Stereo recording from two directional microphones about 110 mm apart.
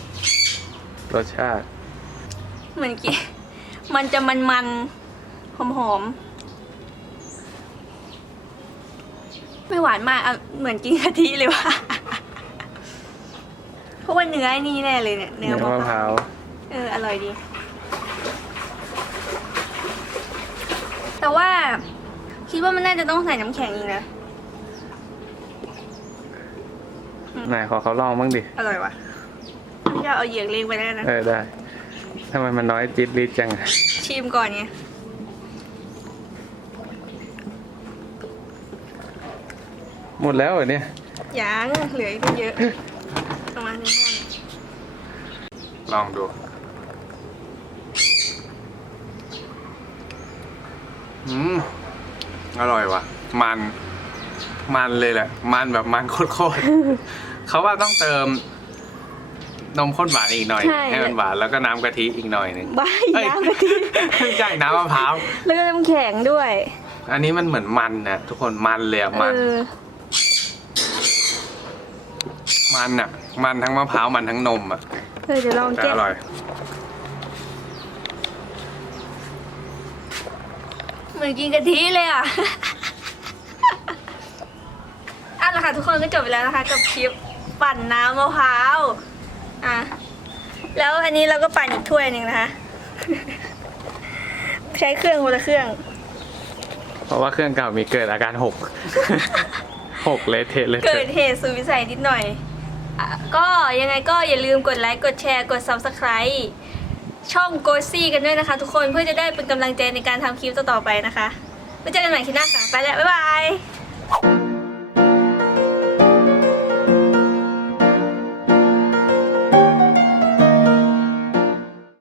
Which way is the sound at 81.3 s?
Centre (ahead or behind).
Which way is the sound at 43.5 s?
5° right (ahead or behind).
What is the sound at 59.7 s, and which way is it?
A man's voice, centre (ahead or behind).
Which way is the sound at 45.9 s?
5° left (ahead or behind).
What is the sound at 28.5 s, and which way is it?
A woman's voice, 5° right (ahead or behind).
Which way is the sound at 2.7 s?
Centre (ahead or behind).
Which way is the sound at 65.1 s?
30° right (ahead or behind).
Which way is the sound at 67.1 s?
5° left (ahead or behind).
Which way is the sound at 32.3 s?
25° right (ahead or behind).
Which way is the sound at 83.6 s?
Centre (ahead or behind).